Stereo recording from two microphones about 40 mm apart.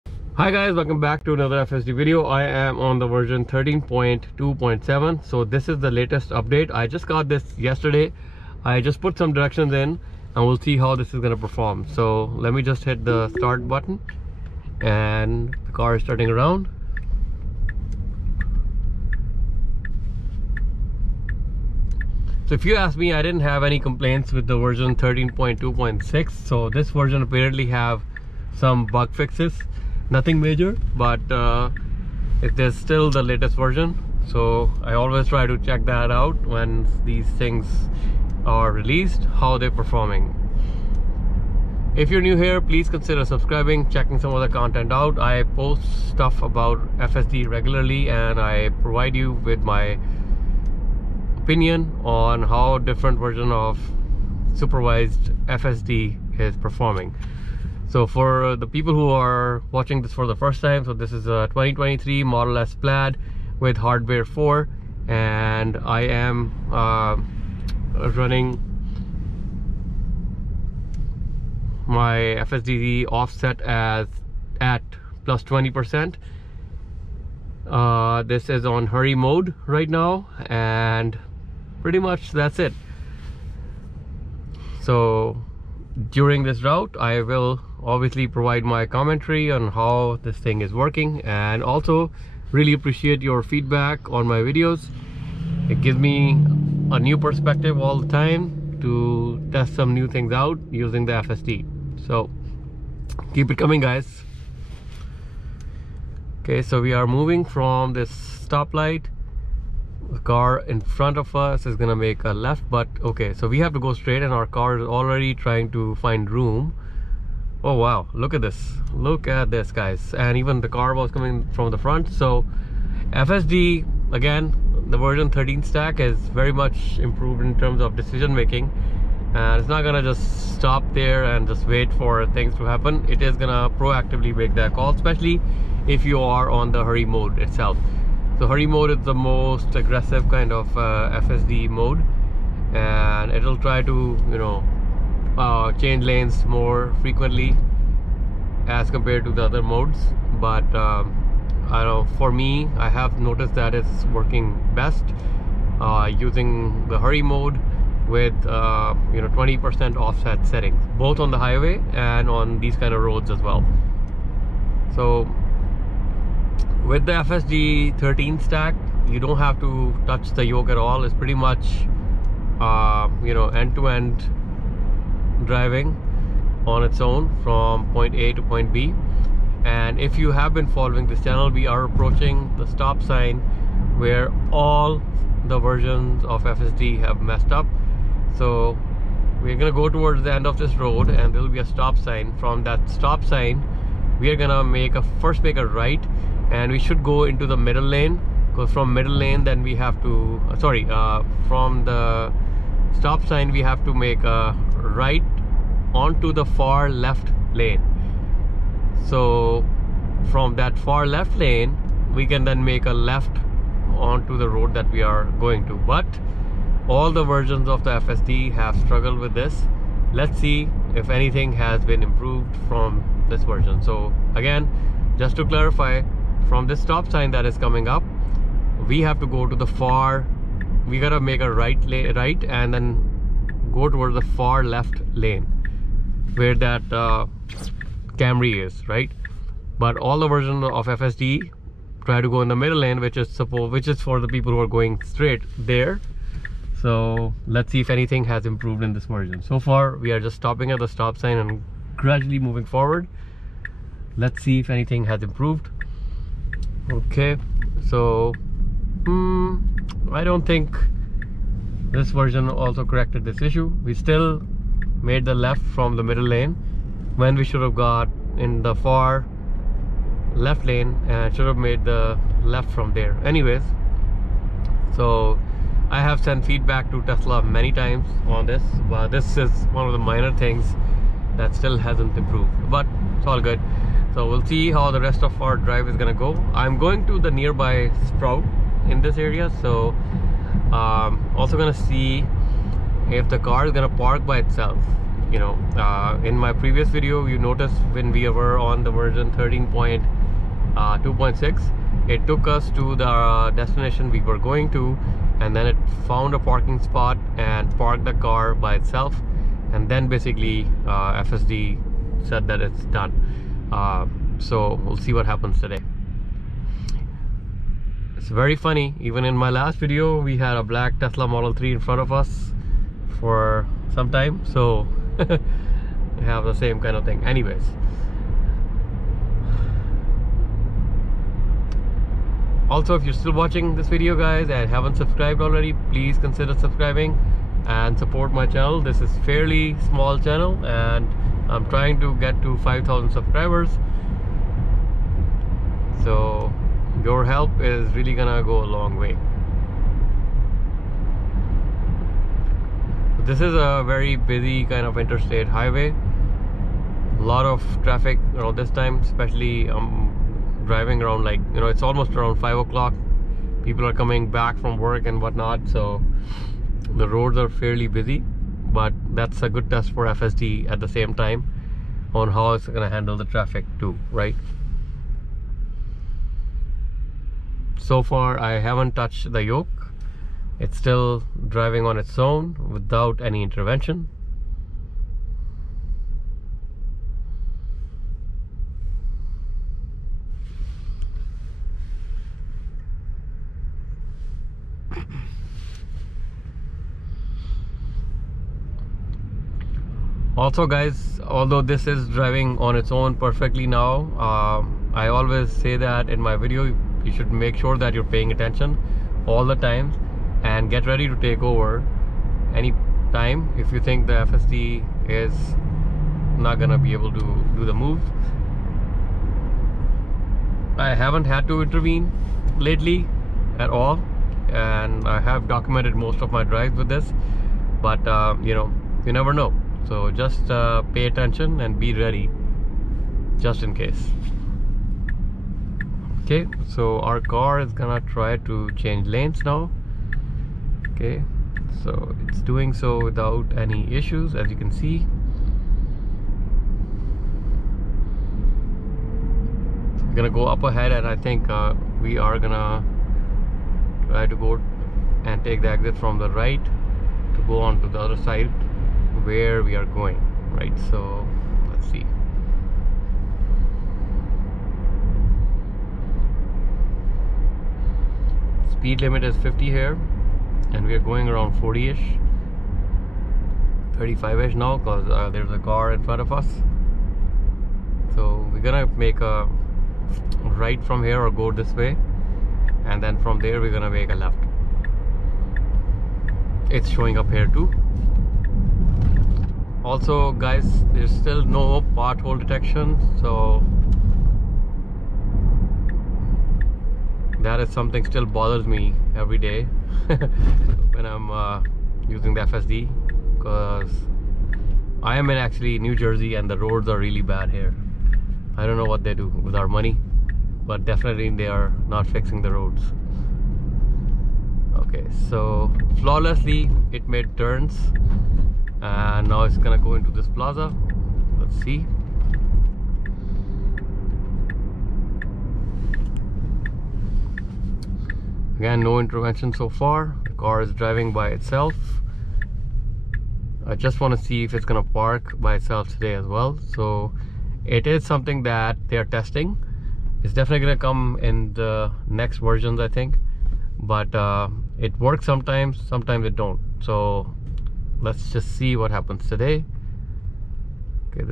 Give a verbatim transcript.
Hi guys, welcome back to another F S D video. I am on the version thirteen point two point seven, so this is the latest update. I just got this yesterday. I just put some directions in and we'll see how this is going to perform. So let me just hit the start button and the car is turning around. So if you ask me, I didn't have any complaints with the version thirteen point two point six. So this version apparently have some bug fixes. Nothing major, but uh, it is still the latest version. So I always try to check that out when these things are released, how they're performing. If you're new here, please consider subscribing, checking some of the content out. I post stuff about F S D regularly and I provide you with my opinion on how different version of supervised F S D is performing. So for the people who are watching this for the first time, so this is a twenty twenty-three Model S Plaid with hardware four, and I am uh, running my F S D offset as at plus twenty percent. Uh, this is on hurry mode right now, and pretty much that's it. So during this route I will obviously provide my commentary on how this thing is working, and also really appreciate your feedback on my videos. It gives me a new perspective all the time to test some new things out using the F S D. So keep it coming, guys. Okay, so we are moving from this stoplight. The car in front of us is gonna make a left, but okay, so we have to go straight and our car is already trying to find room. Oh wow, look at this, look at this, guys. And even the car was coming from the front. So F S D, again, the version thirteen stack is very much improved in terms of decision making, and it's not gonna just stop there and just wait for things to happen. It is gonna proactively make that call, especially if you are on the hurry mode itself. So hurry mode is the most aggressive kind of uh, F S D mode, and it'll try to, you know, uh, change lanes more frequently as compared to the other modes. But um, I don't know, for me, I have noticed that it's working best uh, using the hurry mode with uh, you know, twenty percent offset settings, both on the highway and on these kind of roads as well. So with the F S D thirteen stack, you don't have to touch the yoke at all. It's pretty much uh, you know, end-to-end driving on its own from point A to point B. And if you have been following this channel, we are approaching the stop sign where all the versions of F S D have messed up. So we're gonna go towards the end of this road and there will be a stop sign. From that stop sign, we are gonna make a first make a right, and we should go into the middle lane, because from middle lane then we have to uh, sorry uh, from the stop sign we have to make a right onto the far left lane. So from that far left lane we can then make a left onto the road that we are going to. But all the versions of the F S D have struggled with this. Let's see if anything has been improved from this version. So again, just to clarify, from this stop sign that is coming up, we have to go to the far, we gotta make a right lane, right, and then go towards the far left lane where that uh, Camry is, right? But all the versions of F S D try to go in the middle lane, which is supposed, which is for the people who are going straight there. So let's see if anything has improved in this version. So far we are just stopping at the stop sign and gradually moving forward. Let's see if anything has improved. Okay, so hmm, I don't think this version also corrected this issue. We still made the left from the middle lane when we should have got in the far left lane and should have made the left from there. Anyways, so I have sent feedback to Tesla many times on this, but this is one of the minor things that still hasn't improved, but it's all good. So we'll see how the rest of our drive is gonna go. I'm going to the nearby Sprout in this area. So um, also gonna see if the car is gonna park by itself. You know, uh, in my previous video you noticed when we were on the version thirteen point two point six, it took us to the destination we were going to, and then it found a parking spot and parked the car by itself, and then basically uh, F S D said that it's done. Uh, so we'll see what happens today. It's very funny, even in my last video we had a black Tesla Model three in front of us for some time, so we have the same kind of thing. Anyways, also if you're still watching this video, guys, and haven't subscribed already, please consider subscribing and support my channel. This is fairly small channel and I'm trying to get to five thousand subscribers, so your help is really gonna go a long way. This is a very busy kind of interstate highway. A lot of traffic around this time, especially um, driving around, like, you know, it's almost around five o'clock. People are coming back from work and whatnot, so the roads are fairly busy. But that's a good test for F S D at the same time on how it's gonna handle the traffic too, right? So far I haven't touched the yoke. It's still driving on its own without any intervention. Also, guys, although this is driving on its own perfectly now, uh, I always say that in my video, you should make sure that you're paying attention all the time and get ready to take over any time if you think the F S D is not gonna be able to do the move. I haven't had to intervene lately at all, and I have documented most of my drives with this, but uh, you know, you never know, so just uh, pay attention and be ready just in case. Okay, so our car is gonna try to change lanes now. Okay, so it's doing so without any issues, as you can see. So I'm gonna go up ahead, and I think uh, we are gonna try to go and take the exit from the right to go on to the other side where we are going, right? So let's see. Speed limit is fifty here, and we are going around forty-ish, thirty-five-ish now, because uh, there's a car in front of us. So we're gonna make a right from here or go this way, and then from there we're gonna make a left. It's showing up here too. Also, guys, there's still no pothole detection, so that is something still bothers me every day when I'm uh, using the F S D, because I am in actually New Jersey and the roads are really bad here. I don't know what they do with our money, but definitely they are not fixing the roads. Okay, so flawlessly it made turns, and now it's gonna go into this plaza. Let's see. Again, no intervention so far. The car is driving by itself. I just want to see if it's gonna park by itself today as well. So it is something that they are testing. It's definitely gonna come in the next versions, I think, but uh, it works sometimes, sometimes it don't. So let's just see what happens today.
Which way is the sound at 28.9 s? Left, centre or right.
Centre.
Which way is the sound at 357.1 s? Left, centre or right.
Centre.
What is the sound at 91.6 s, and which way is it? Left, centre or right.
Speech, centre.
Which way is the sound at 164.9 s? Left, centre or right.
Centre.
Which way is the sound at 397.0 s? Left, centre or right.
Centre.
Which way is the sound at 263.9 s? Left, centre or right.
Centre.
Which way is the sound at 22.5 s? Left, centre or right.
Centre.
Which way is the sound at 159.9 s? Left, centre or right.
Centre.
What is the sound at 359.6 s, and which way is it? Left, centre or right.
Vehicle, centre.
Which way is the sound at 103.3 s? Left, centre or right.
Centre.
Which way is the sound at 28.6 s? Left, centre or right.
Centre.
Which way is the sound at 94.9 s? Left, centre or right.
Centre.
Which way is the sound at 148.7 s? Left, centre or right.
Centre.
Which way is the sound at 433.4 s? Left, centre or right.
Centre.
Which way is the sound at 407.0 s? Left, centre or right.
Centre.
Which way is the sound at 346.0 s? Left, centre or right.
Centre.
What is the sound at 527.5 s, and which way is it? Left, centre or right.
Vehicle, centre.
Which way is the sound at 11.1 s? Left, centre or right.
Left.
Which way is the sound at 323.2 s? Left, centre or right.
Centre.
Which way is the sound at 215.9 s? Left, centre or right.
Centre.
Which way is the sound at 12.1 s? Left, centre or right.
Centre.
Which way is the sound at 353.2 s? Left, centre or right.
Centre.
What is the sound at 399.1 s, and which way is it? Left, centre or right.
Vehicle, left.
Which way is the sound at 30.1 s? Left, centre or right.
Centre.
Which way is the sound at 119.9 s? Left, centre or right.
Centre.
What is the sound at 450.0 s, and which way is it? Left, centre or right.
Speech, centre.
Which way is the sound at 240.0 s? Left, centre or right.
Centre.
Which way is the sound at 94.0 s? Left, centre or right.
Left.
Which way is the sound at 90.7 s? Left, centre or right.
Centre.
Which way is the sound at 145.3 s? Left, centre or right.
Centre.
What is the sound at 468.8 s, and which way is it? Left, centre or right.
Speech, centre.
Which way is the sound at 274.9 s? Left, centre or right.
Centre.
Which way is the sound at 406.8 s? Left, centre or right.
Left.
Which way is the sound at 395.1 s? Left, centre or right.
Left.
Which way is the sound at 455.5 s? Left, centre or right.
Centre.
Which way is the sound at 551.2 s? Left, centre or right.
Centre.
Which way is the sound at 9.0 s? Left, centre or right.
Left.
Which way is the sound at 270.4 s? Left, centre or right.
Centre.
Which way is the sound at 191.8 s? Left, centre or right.
Centre.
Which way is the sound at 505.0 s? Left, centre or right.
Centre.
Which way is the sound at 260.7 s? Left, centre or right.
Centre.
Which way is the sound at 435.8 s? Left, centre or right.
Centre.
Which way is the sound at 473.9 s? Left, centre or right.
Centre.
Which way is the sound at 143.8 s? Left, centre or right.
Centre.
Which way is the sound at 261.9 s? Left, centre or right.
Centre.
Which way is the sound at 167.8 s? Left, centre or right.
Centre.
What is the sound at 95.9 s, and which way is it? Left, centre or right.
Speech, centre.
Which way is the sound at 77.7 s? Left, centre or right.
Centre.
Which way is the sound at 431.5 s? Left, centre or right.
Centre.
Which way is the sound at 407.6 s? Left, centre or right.
Centre.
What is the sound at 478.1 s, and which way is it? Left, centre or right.
Speech, centre.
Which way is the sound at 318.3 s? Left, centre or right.
Centre.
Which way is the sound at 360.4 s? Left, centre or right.
Centre.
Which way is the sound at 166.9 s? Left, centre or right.
Centre.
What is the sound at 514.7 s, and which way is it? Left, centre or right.
Speech, centre.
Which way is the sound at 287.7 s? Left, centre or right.
Centre.